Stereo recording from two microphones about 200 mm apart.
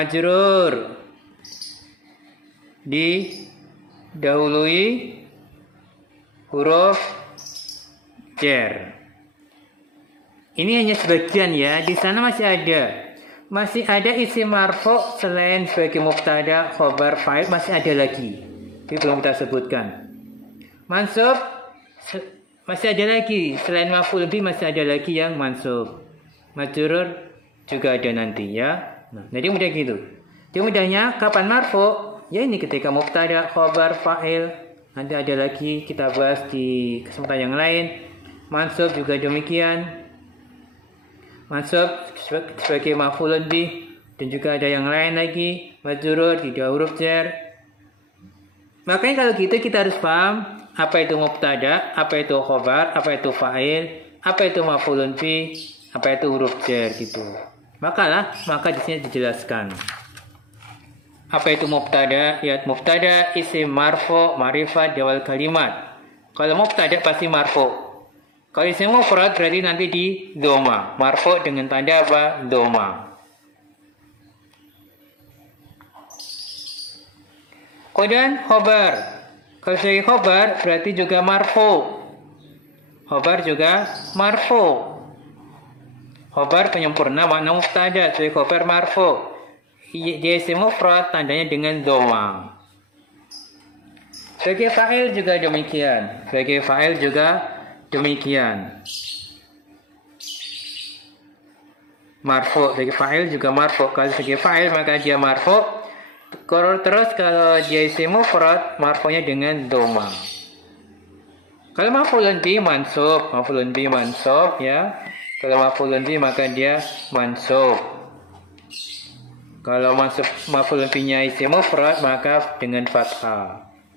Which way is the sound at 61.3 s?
35° left (ahead or behind).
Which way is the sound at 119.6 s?
45° left (ahead or behind).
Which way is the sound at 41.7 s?
45° left (ahead or behind).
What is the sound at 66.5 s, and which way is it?
Speech, 40° left (ahead or behind).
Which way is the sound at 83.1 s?
40° left (ahead or behind).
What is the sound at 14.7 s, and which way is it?
Speech, 40° left (ahead or behind).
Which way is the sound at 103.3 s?
40° left (ahead or behind).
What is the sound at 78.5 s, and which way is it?
Speech, 40° left (ahead or behind).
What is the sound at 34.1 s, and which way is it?
Speech, 15° right (ahead or behind).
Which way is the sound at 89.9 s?
Centre (ahead or behind).